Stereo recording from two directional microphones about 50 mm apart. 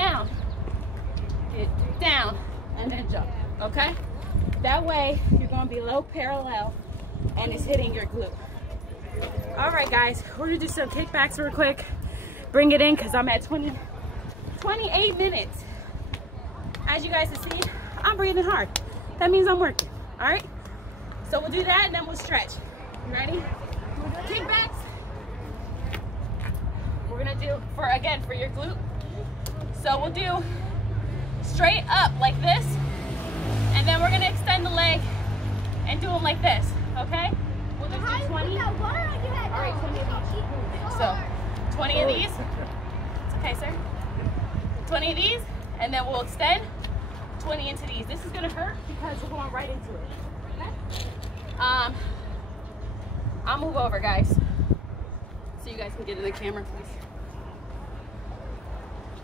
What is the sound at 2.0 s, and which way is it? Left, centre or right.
Music, centre.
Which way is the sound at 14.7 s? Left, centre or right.
Right.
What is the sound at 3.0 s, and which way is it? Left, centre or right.
Speech, right.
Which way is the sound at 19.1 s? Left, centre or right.
Right.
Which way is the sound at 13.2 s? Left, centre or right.
Right.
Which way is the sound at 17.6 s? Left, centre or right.
Right.